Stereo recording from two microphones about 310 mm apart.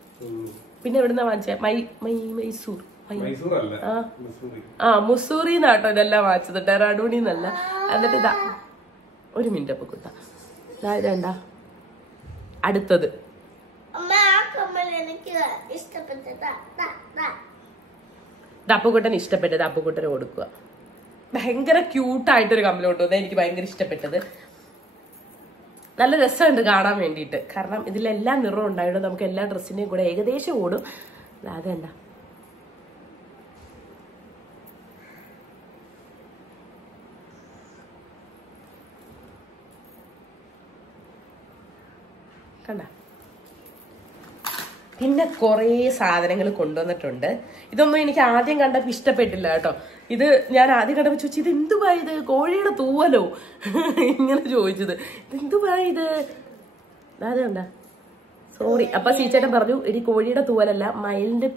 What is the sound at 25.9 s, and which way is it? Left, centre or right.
A woman's voice, centre.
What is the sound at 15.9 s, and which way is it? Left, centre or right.
A child's voice, right.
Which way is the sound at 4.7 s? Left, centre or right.
Centre.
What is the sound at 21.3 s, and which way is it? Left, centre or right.
A woman's voice, centre.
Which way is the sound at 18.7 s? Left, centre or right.
Centre.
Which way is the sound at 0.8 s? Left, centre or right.
Centre.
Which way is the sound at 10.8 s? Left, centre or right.
Centre.